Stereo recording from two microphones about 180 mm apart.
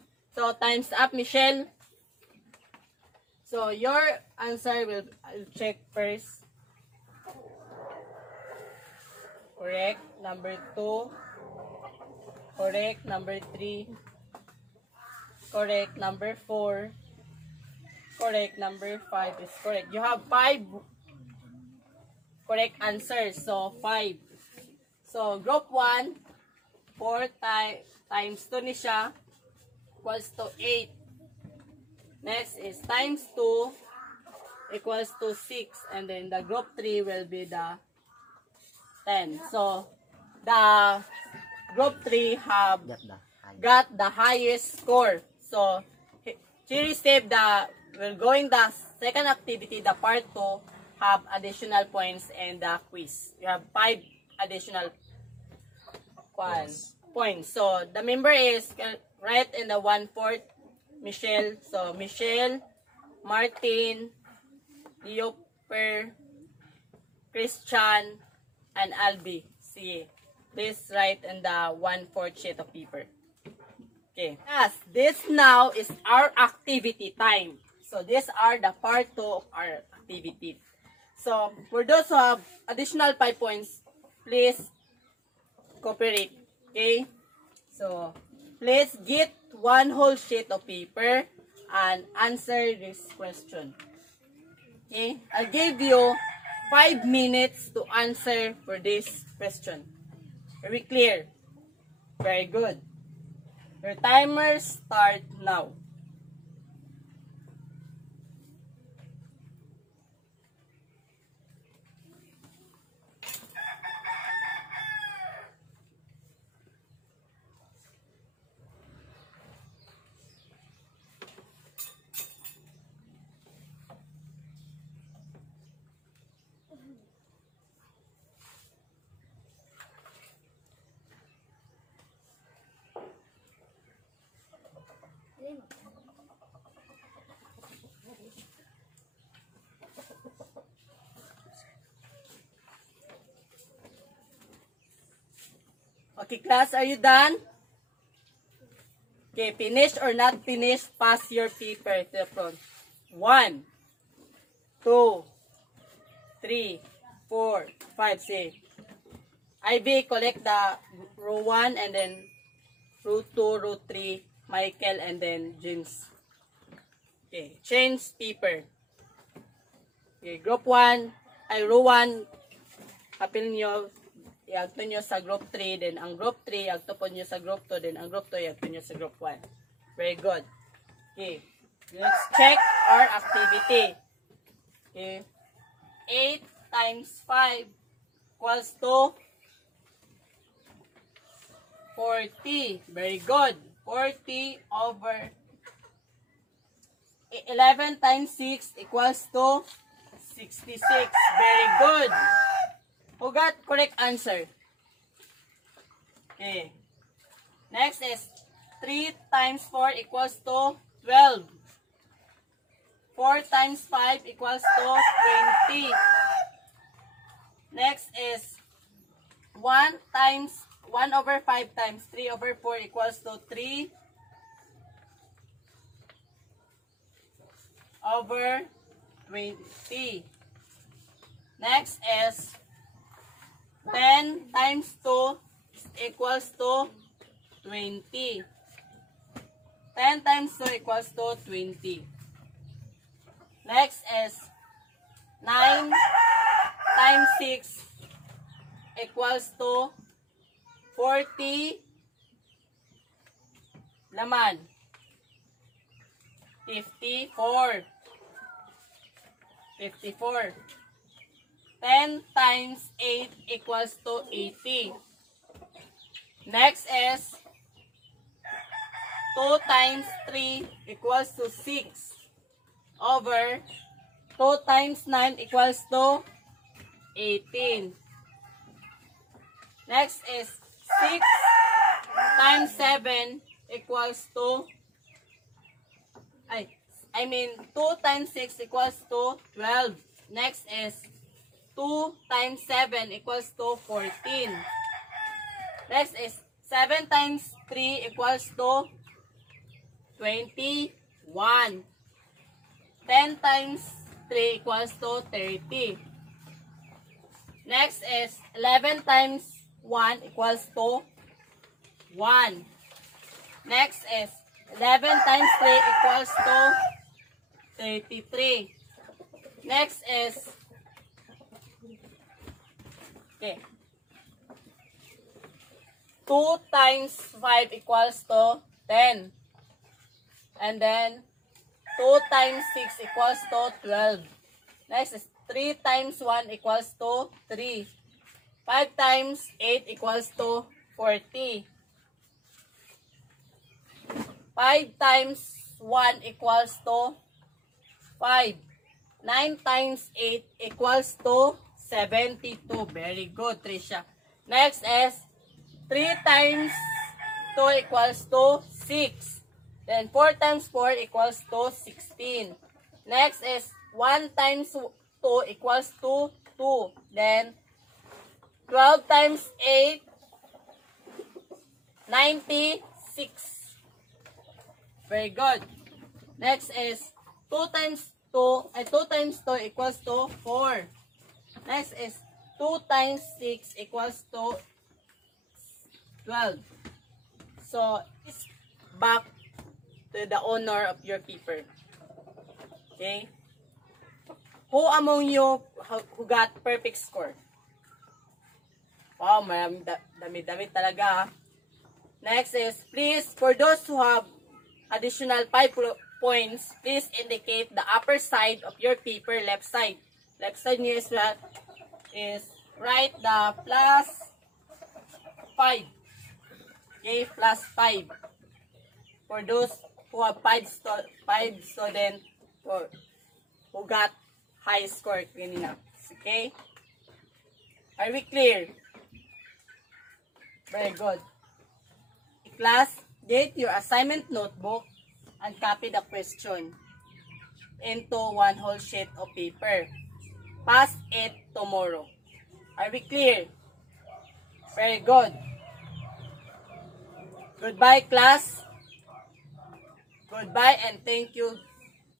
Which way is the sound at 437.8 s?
15° left (ahead or behind).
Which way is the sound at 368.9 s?
10° right (ahead or behind).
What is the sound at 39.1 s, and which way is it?
A woman's voice, 10° right (ahead or behind).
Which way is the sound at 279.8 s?
10° left (ahead or behind).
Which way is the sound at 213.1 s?
15° left (ahead or behind).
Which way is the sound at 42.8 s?
20° left (ahead or behind).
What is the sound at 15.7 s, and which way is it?
Speech, centre (ahead or behind).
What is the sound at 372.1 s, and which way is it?
A woman's voice, 5° right (ahead or behind).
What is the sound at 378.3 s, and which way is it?
Speech, 5° left (ahead or behind).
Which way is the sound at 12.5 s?
15° right (ahead or behind).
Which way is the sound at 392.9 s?
10° left (ahead or behind).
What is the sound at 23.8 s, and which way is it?
Speech, centre (ahead or behind).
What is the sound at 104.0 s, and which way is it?
A woman's voice, 15° left (ahead or behind).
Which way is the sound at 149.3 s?
10° left (ahead or behind).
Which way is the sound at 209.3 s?
5° left (ahead or behind).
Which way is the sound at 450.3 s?
10° left (ahead or behind).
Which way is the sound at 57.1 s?
Centre (ahead or behind).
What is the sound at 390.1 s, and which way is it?
A man's voice, 5° left (ahead or behind).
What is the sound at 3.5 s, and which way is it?
Speech, 5° left (ahead or behind).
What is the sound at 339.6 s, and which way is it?
Speech, 10° right (ahead or behind).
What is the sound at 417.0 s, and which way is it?
Speech, 15° left (ahead or behind).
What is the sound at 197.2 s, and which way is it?
A woman's voice, 15° left (ahead or behind).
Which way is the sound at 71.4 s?
Centre (ahead or behind).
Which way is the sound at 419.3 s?
10° left (ahead or behind).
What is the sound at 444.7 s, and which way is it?
Speech, 15° left (ahead or behind).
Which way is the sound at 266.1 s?
10° left (ahead or behind).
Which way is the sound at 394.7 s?
10° left (ahead or behind).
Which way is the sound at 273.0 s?
Centre (ahead or behind).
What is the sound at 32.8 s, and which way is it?
Speech, centre (ahead or behind).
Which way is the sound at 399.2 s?
10° left (ahead or behind).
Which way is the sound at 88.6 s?
15° left (ahead or behind).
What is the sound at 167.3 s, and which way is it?
Speech, centre (ahead or behind).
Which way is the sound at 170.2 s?
5° left (ahead or behind).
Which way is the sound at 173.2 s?
10° left (ahead or behind).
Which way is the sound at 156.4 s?
10° left (ahead or behind).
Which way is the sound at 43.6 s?
5° left (ahead or behind).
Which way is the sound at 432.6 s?
10° left (ahead or behind).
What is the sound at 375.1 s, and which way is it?
Speech, 5° right (ahead or behind).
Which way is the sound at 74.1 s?
5° left (ahead or behind).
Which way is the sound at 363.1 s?
15° right (ahead or behind).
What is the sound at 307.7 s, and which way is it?
A woman's voice, 5° left (ahead or behind).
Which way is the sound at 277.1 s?
Centre (ahead or behind).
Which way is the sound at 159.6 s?
5° left (ahead or behind).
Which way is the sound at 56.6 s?
20° left (ahead or behind).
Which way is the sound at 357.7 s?
10° right (ahead or behind).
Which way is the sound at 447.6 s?
15° left (ahead or behind).